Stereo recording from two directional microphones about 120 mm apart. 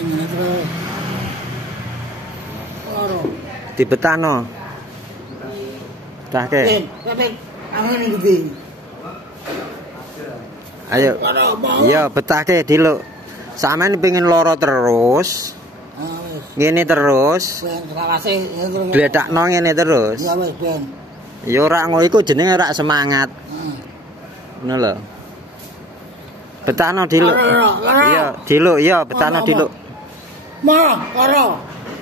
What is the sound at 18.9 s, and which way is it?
A man's voice, 15° right (ahead or behind).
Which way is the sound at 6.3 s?
25° right (ahead or behind).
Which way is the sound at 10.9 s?
30° right (ahead or behind).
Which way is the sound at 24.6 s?
35° right (ahead or behind).